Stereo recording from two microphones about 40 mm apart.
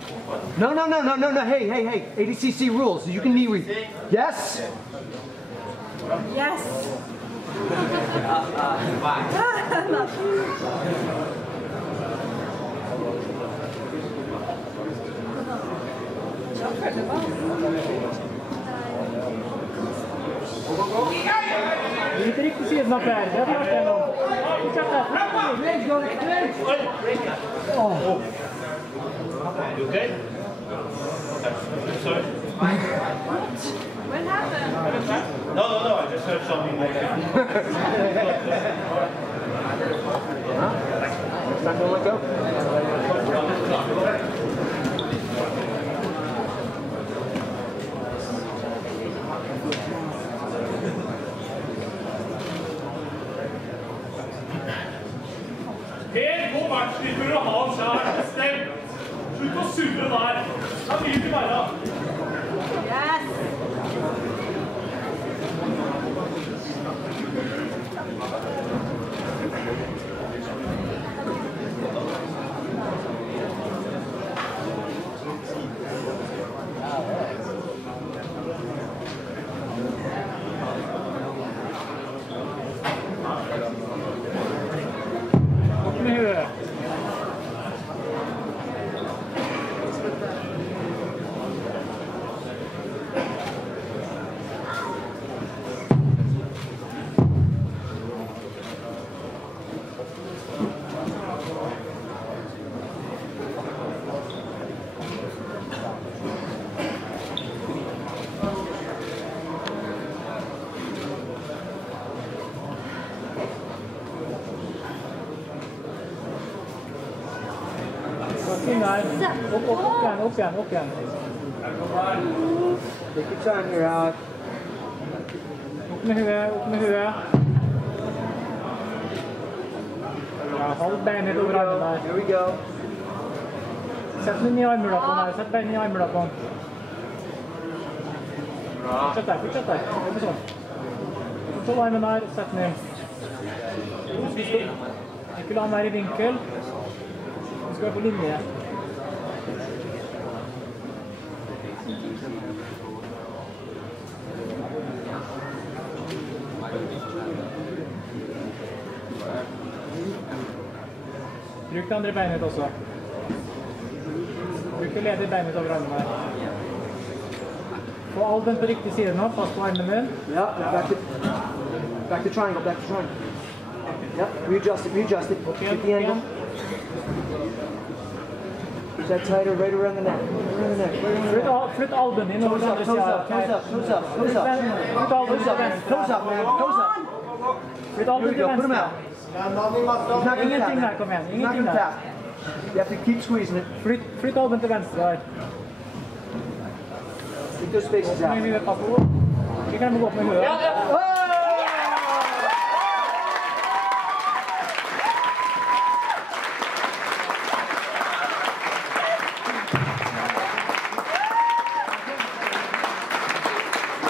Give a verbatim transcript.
No, no, no, no, no, no. Hey, hey, hey. A D C C rules. You can knee read. Yes? Yes. three sixty is not bad. That's not bad. Let's go. Let's go. Oh. You okay? Sorry? What happened? No, no, no. I just heard something like that. Huh? It's not going to let go? Helt på matchlivet du har så her stemt. Slutt å surre der. Da blir det bare. Yes! Up, up, up, down, up, down, up, down. Take your time here, Alex. Opp med huet, opp med huet. Ja, hold beinet over armen der. Here we go. Sett den i armhula på den her, sett beinet i armhula på den. Fortsett der, fortsett der. Gjør sånn. Hold armen der, sett den inn. Ikke la den være i vinkel. Du skal være på linje. Bruk det andre beinet også. Bruk det leder beinet over armen her. Få all den på riktig side nå, fast på armen din. Ja, back to, back to triangle, back to triangle. Ja, readjust it, readjust it. Keep the angle. Is that tighter right around the neck? Right around the neck. Right around flytt alben din over den andre siden. Toes up, toes up, toes up, toes up. Flytt alben til venstre. Toes up, man, toes up. Flytt alben til venstre. Ingenting der, kom igjen. Ingenting der. You have to keep squeezing it. Flytt, flytt alben til venstre her. Keep those spaces out. Vi kan gå opp med huet.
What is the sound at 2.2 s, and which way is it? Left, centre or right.
A woman's voice, right.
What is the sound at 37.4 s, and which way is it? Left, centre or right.
Speech, right.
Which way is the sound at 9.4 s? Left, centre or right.
Right.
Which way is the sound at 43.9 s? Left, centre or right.
Centre.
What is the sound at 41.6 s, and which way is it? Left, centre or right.
Speech, right.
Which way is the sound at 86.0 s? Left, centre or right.
Left.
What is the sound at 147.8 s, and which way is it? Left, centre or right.
Speech, left.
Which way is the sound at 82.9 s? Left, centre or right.
Centre.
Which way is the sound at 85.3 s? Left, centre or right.
Centre.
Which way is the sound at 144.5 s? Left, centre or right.
Left.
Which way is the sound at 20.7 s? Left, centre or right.
Centre.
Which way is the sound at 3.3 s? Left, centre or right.
Right.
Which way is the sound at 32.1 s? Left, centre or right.
Centre.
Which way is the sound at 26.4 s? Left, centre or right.
Centre.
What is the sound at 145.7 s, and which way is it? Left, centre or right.
Speech, left.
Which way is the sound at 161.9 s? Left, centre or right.
Left.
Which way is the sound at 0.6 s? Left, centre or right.
Right.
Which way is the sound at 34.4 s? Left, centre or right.
Centre.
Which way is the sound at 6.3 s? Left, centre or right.
Right.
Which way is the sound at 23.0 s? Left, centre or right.
Left.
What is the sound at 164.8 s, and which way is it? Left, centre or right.
Speech, left.